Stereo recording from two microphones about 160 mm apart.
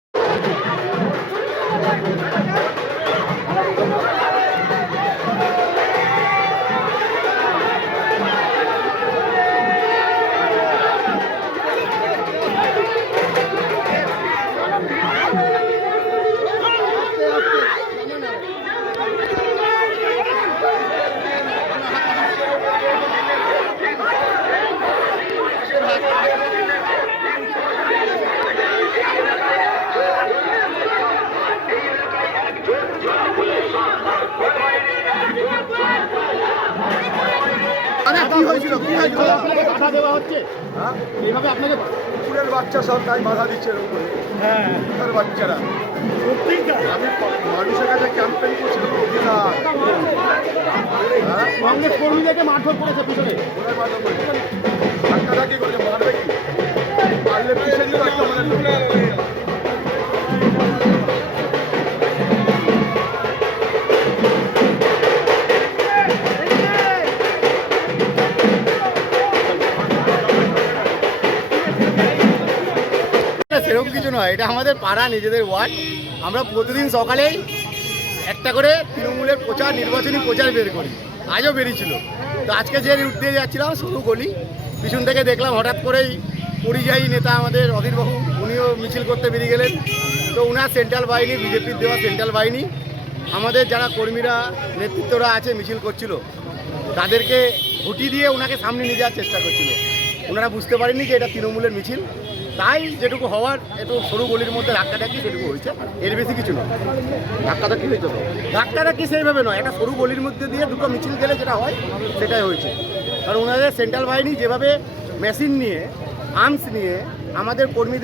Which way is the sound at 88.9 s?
10° right (ahead or behind).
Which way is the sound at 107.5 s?
10° right (ahead or behind).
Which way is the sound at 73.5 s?
10° right (ahead or behind).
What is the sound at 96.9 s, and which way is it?
A man's voice, 10° right (ahead or behind).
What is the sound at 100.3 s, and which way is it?
A man's voice, 10° right (ahead or behind).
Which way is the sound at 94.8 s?
15° right (ahead or behind).